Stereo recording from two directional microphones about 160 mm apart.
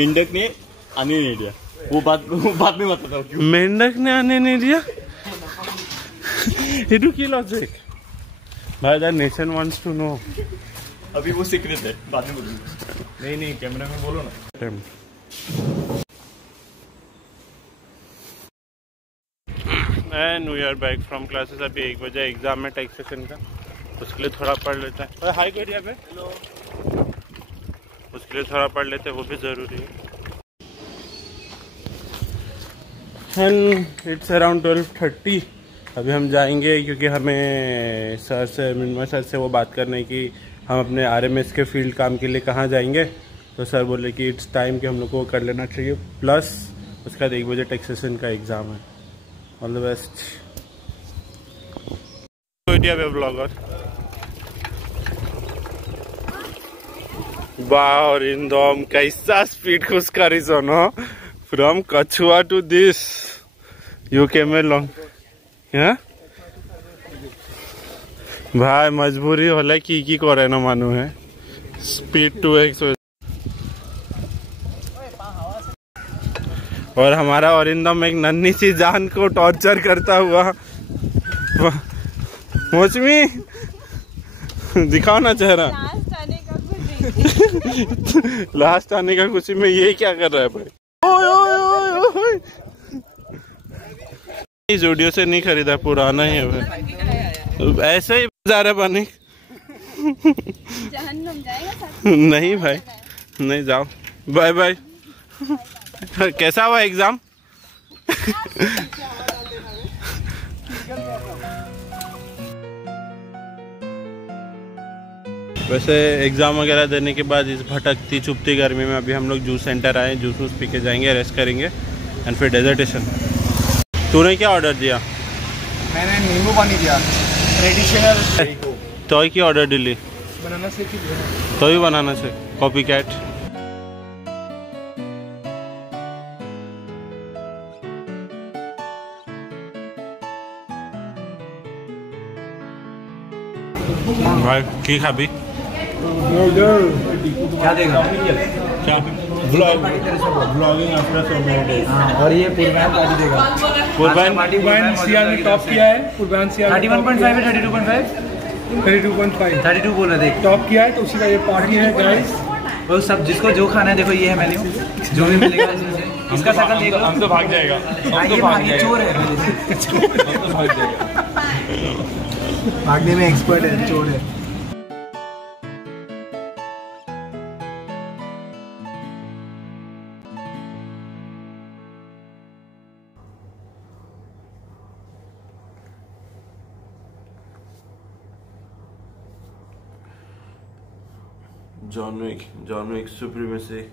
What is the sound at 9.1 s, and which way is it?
Speech, 20° left (ahead or behind).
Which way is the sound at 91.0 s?
35° left (ahead or behind).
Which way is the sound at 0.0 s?
45° left (ahead or behind).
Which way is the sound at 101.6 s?
5° right (ahead or behind).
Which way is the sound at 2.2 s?
25° left (ahead or behind).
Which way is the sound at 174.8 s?
Centre (ahead or behind).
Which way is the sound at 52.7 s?
Centre (ahead or behind).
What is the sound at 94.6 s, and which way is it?
Speech, 30° left (ahead or behind).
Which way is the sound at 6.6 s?
55° left (ahead or behind).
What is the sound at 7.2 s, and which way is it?
Speech, 30° left (ahead or behind).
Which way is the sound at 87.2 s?
35° left (ahead or behind).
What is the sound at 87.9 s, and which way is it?
Speech, 25° left (ahead or behind).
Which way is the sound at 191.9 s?
10° right (ahead or behind).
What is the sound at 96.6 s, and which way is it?
Speech, 90° left.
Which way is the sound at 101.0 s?
20° left (ahead or behind).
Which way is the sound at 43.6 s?
15° left (ahead or behind).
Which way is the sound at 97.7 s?
15° left (ahead or behind).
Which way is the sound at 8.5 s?
35° left (ahead or behind).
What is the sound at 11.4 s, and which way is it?
Speech, 90° left.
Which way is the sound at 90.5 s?
10° left (ahead or behind).